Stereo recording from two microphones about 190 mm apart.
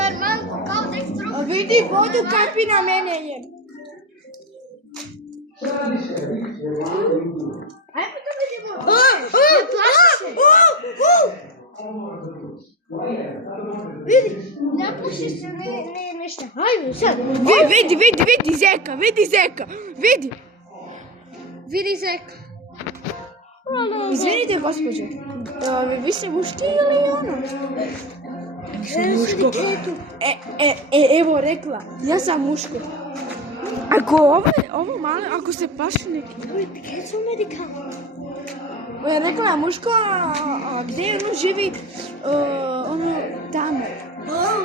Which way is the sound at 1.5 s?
30° right (ahead or behind).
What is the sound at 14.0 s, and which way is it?
A woman's voice, 40° left (ahead or behind).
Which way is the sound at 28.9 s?
45° left (ahead or behind).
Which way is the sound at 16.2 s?
30° left (ahead or behind).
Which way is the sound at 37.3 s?
35° left (ahead or behind).